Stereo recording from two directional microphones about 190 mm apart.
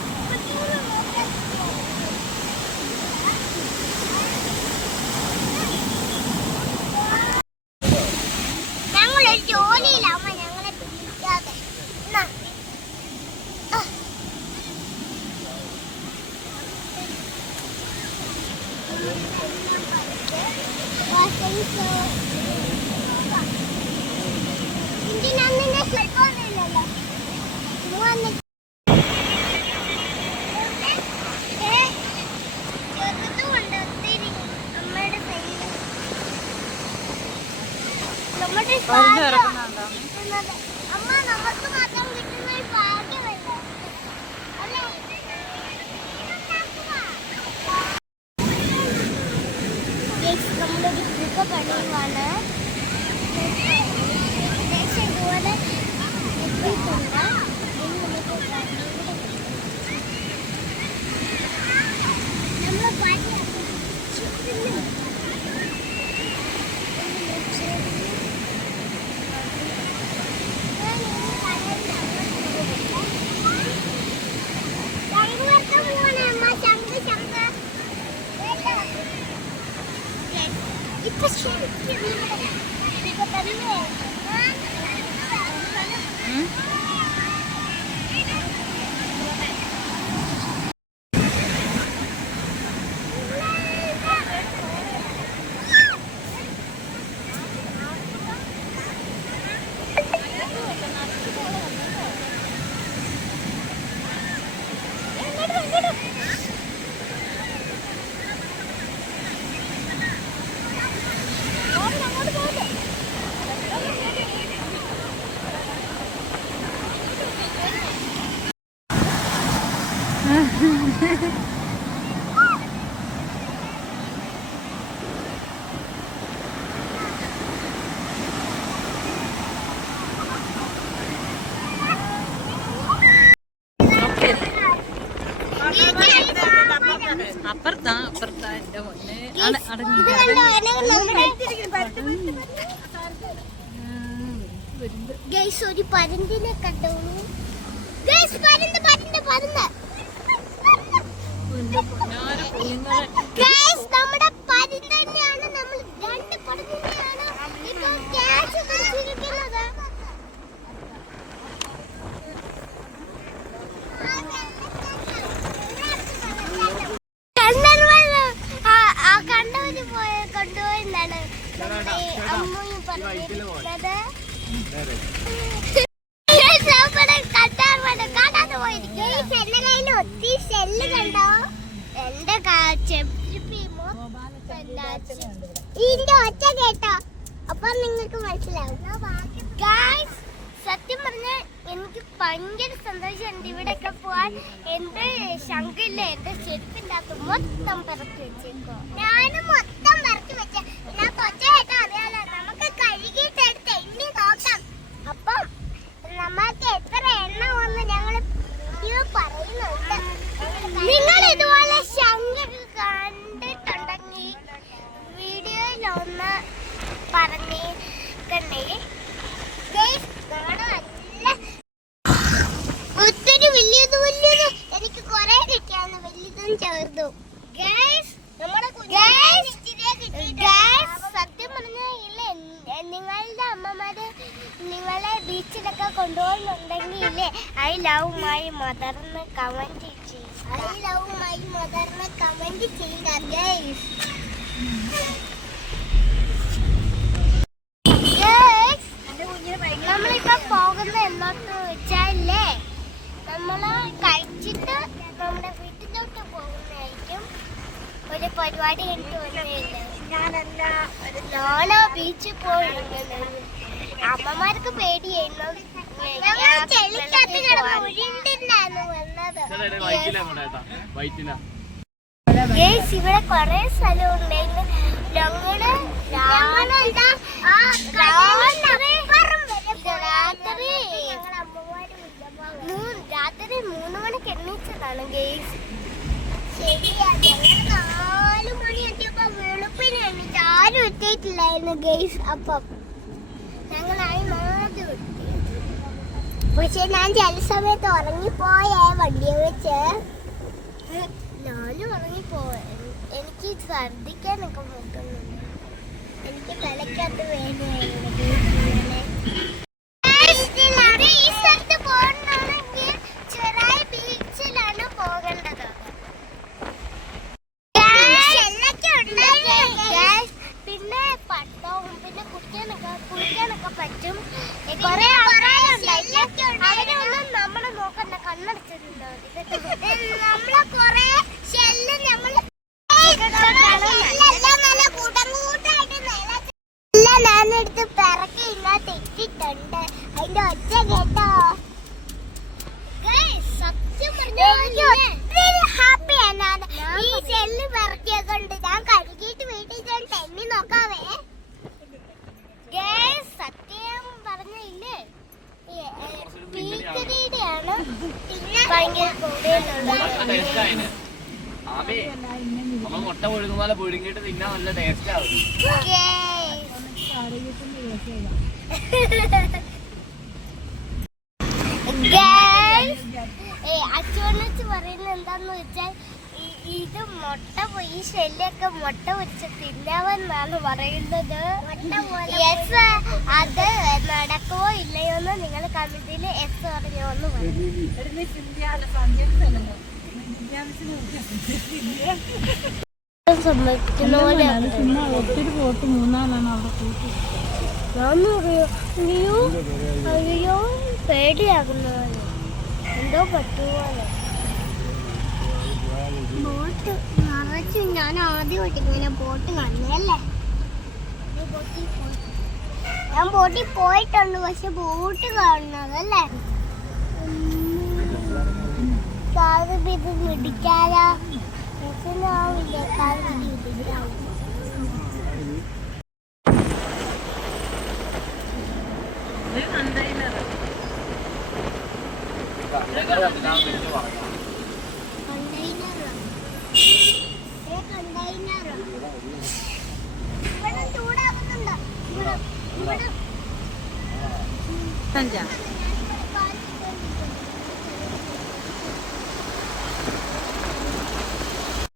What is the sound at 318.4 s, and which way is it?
Children playing, 40° left (ahead or behind).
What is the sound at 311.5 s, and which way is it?
Child singing, 20° right (ahead or behind).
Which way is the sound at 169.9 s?
5° right (ahead or behind).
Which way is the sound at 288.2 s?
55° left (ahead or behind).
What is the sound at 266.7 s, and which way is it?
A child's voice, 50° left (ahead or behind).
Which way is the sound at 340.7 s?
20° right (ahead or behind).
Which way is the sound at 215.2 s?
10° right (ahead or behind).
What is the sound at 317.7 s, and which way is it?
Boing, 5° right (ahead or behind).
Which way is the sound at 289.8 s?
55° left (ahead or behind).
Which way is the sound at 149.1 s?
25° left (ahead or behind).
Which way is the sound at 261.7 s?
15° right (ahead or behind).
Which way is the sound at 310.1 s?
Centre (ahead or behind).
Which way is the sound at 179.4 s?
40° left (ahead or behind).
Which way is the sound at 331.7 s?
45° left (ahead or behind).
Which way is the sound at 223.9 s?
10° right (ahead or behind).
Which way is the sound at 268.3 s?
40° left (ahead or behind).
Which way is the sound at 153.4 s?
25° left (ahead or behind).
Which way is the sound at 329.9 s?
35° left (ahead or behind).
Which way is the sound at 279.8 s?
15° right (ahead or behind).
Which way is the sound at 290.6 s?
15° left (ahead or behind).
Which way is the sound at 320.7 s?
10° right (ahead or behind).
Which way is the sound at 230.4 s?
15° right (ahead or behind).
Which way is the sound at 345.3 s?
5° right (ahead or behind).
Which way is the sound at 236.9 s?
Centre (ahead or behind).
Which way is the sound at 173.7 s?
10° right (ahead or behind).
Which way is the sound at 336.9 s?
10° right (ahead or behind).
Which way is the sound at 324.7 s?
10° right (ahead or behind).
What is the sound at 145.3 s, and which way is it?
Speech, 60° left (ahead or behind).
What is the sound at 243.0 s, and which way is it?
A child's voice, 55° left (ahead or behind).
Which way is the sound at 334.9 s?
5° left (ahead or behind).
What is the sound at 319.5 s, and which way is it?
Children playing, 20° right (ahead or behind).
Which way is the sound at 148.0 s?
55° left (ahead or behind).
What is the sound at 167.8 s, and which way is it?
Children playing, 10° left (ahead or behind).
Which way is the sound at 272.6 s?
10° right (ahead or behind).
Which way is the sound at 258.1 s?
10° right (ahead or behind).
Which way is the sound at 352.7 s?
10° right (ahead or behind).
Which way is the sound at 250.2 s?
10° right (ahead or behind).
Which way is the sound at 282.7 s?
20° right (ahead or behind).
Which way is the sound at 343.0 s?
70° right (ahead or behind).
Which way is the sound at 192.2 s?
Centre (ahead or behind).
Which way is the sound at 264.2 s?
15° right (ahead or behind).